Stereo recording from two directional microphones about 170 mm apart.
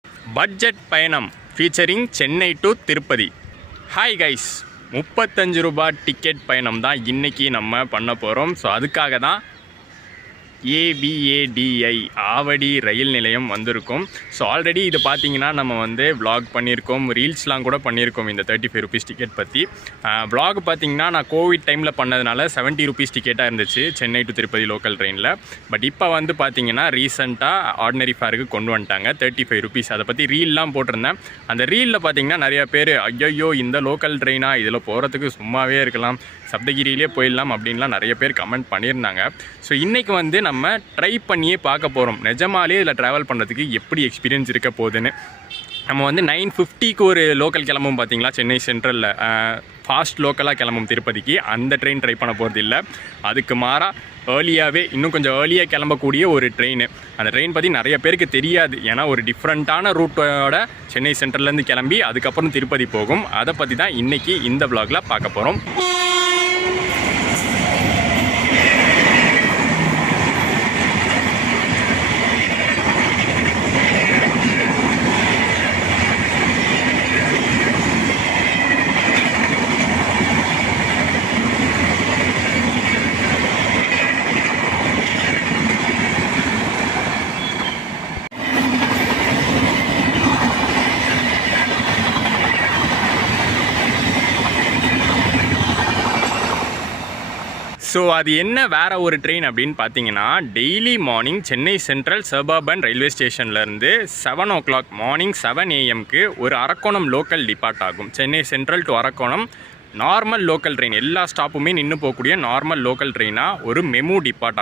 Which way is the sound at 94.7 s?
35° right (ahead or behind).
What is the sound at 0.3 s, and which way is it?
Speech, 5° left (ahead or behind).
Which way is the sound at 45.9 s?
5° left (ahead or behind).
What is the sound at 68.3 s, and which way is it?
Train, 45° right (ahead or behind).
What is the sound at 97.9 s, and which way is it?
Speech, 5° left (ahead or behind).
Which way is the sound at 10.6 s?
Centre (ahead or behind).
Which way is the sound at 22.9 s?
5° left (ahead or behind).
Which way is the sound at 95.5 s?
25° right (ahead or behind).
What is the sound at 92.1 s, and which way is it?
Train, 35° right (ahead or behind).